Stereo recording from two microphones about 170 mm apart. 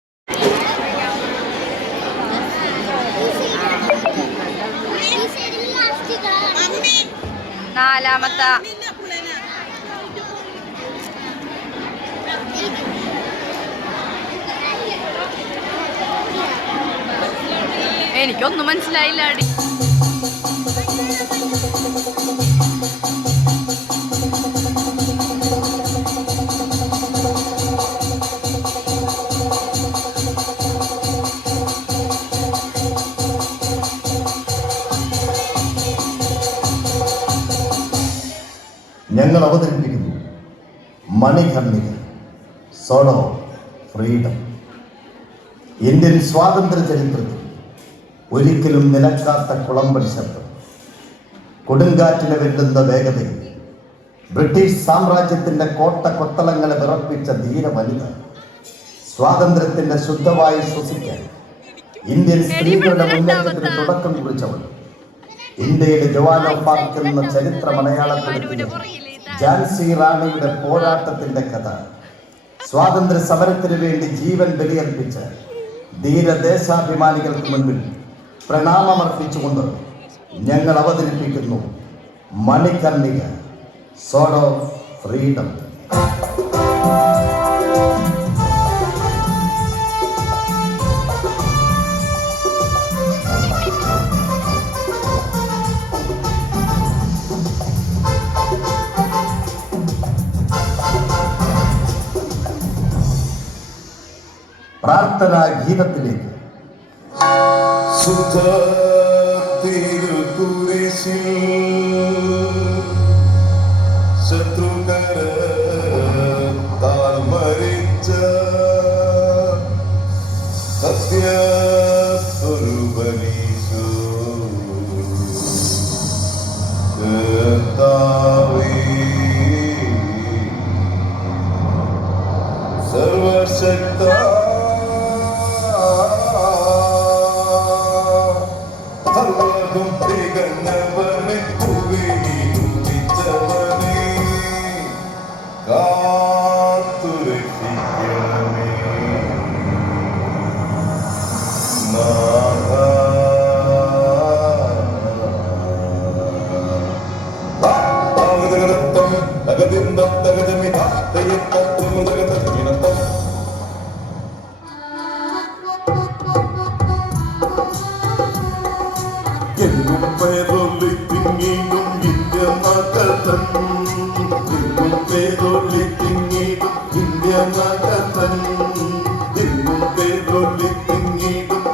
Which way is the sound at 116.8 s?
25° left (ahead or behind).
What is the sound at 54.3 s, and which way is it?
A man's voice, 20° left (ahead or behind).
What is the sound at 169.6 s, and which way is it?
Music, 30° left (ahead or behind).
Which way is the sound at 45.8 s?
20° left (ahead or behind).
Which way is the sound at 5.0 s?
60° right (ahead or behind).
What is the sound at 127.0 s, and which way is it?
Mantra, 25° left (ahead or behind).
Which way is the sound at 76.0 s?
15° left (ahead or behind).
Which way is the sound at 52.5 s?
20° left (ahead or behind).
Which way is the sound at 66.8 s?
15° right (ahead or behind).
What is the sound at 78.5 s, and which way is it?
A man's voice, 20° left (ahead or behind).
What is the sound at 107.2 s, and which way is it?
Music, 30° left (ahead or behind).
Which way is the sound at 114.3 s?
25° left (ahead or behind).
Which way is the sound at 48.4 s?
20° left (ahead or behind).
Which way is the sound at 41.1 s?
25° left (ahead or behind).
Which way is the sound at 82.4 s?
15° left (ahead or behind).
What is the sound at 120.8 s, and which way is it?
Music, 25° left (ahead or behind).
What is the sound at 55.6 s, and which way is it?
A man's voice, 20° left (ahead or behind).